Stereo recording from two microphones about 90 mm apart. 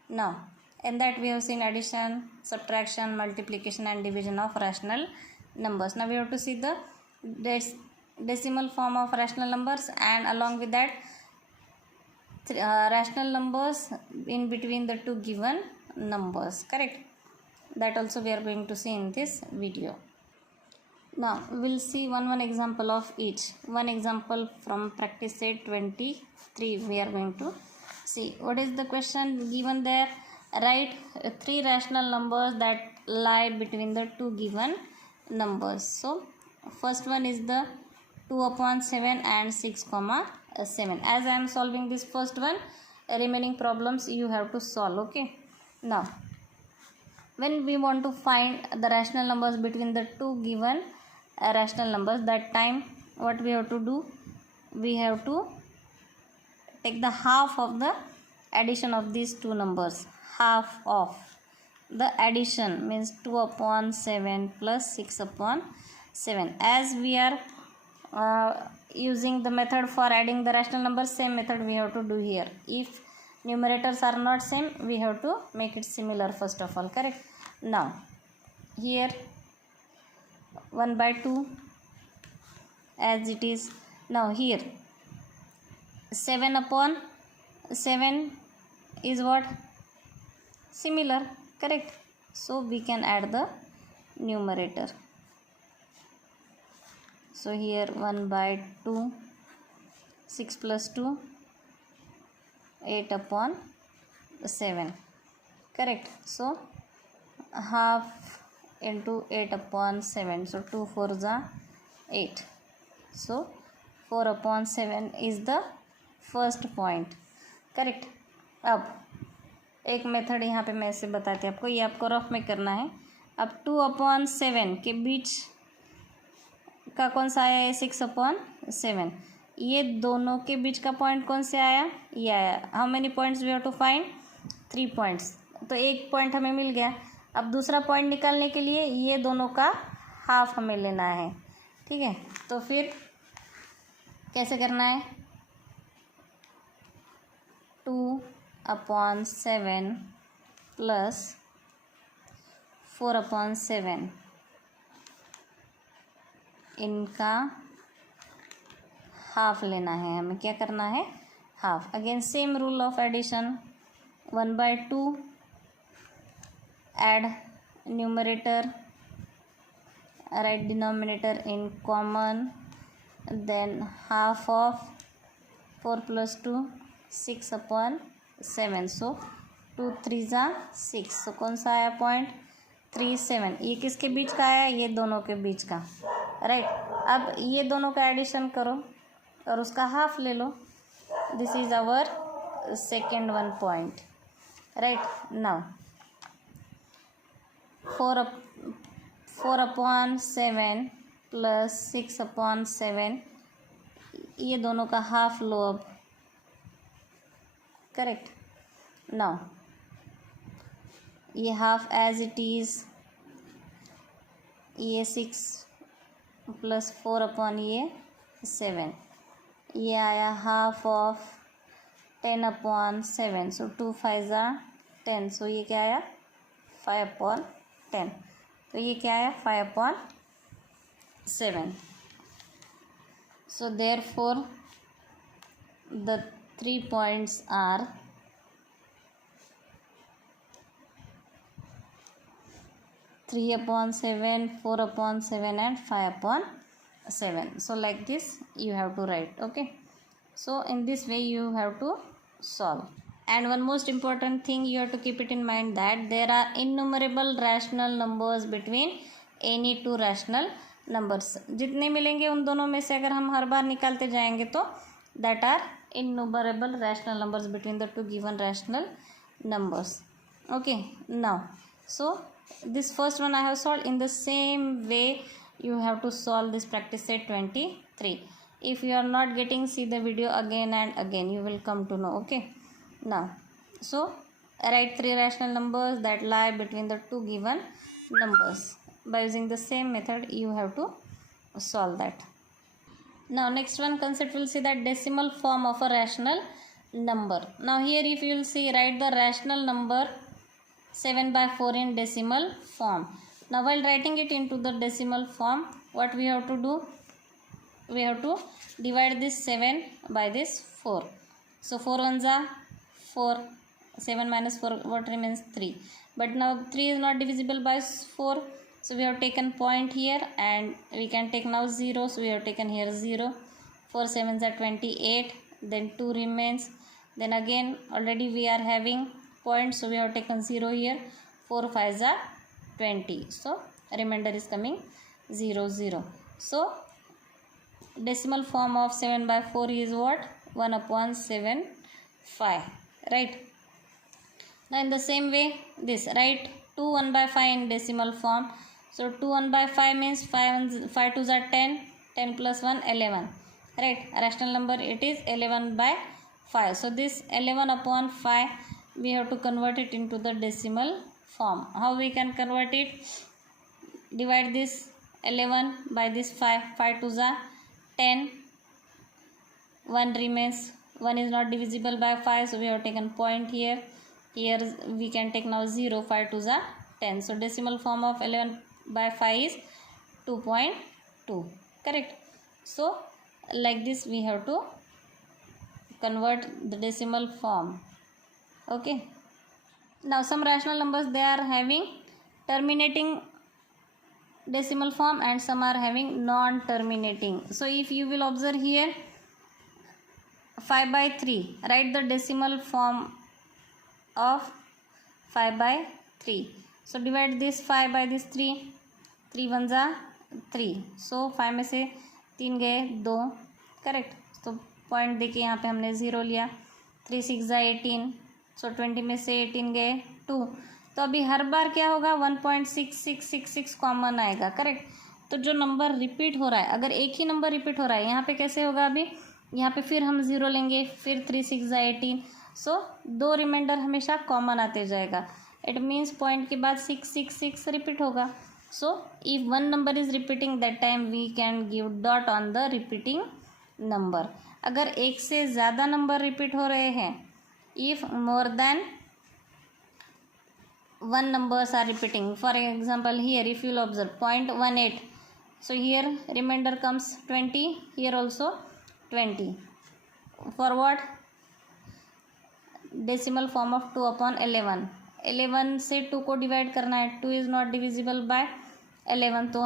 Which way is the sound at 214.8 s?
40° right (ahead or behind).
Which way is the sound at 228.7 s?
30° right (ahead or behind).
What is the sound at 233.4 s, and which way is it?
Speech, 55° right (ahead or behind).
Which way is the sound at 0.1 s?
45° right (ahead or behind).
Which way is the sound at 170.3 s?
40° right (ahead or behind).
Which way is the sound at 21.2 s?
45° right (ahead or behind).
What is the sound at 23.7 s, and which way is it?
A woman's voice, 45° right (ahead or behind).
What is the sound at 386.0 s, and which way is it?
A woman's voice, 70° right (ahead or behind).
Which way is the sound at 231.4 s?
40° right (ahead or behind).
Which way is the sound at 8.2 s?
45° right (ahead or behind).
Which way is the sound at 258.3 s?
45° right (ahead or behind).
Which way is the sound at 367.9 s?
80° right.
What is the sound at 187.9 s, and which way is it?
A woman's voice, 35° right (ahead or behind).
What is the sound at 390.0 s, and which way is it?
A woman's voice, 50° right (ahead or behind).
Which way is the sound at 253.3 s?
55° right (ahead or behind).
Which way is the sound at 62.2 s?
35° right (ahead or behind).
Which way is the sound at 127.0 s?
35° right (ahead or behind).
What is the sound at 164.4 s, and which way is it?
A woman's voice, 40° right (ahead or behind).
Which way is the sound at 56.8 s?
35° right (ahead or behind).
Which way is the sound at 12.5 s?
40° right (ahead or behind).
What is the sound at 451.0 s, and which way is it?
A woman's voice, 40° right (ahead or behind).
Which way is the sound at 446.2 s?
40° right (ahead or behind).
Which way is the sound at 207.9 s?
40° right (ahead or behind).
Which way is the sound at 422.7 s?
40° right (ahead or behind).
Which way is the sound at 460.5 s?
45° right (ahead or behind).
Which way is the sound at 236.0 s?
50° right (ahead or behind).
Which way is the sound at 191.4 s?
45° right (ahead or behind).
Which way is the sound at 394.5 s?
55° right (ahead or behind).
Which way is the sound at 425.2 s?
75° right (ahead or behind).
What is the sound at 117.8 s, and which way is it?
A woman's voice, 35° right (ahead or behind).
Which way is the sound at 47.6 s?
35° right (ahead or behind).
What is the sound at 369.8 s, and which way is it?
A woman's voice, 75° right (ahead or behind).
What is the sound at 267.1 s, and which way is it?
A woman's voice, 55° right (ahead or behind).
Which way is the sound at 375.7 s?
75° right (ahead or behind).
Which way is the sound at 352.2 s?
65° right (ahead or behind).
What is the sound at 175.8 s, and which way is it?
A woman's voice, 40° right (ahead or behind).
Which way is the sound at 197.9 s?
40° right (ahead or behind).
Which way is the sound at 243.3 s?
45° right (ahead or behind).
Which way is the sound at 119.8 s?
35° right (ahead or behind).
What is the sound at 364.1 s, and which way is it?
A woman's voice, 70° right (ahead or behind).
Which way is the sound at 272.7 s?
45° right (ahead or behind).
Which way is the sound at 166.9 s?
40° right (ahead or behind).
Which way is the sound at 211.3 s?
40° right (ahead or behind).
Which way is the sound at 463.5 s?
45° right (ahead or behind).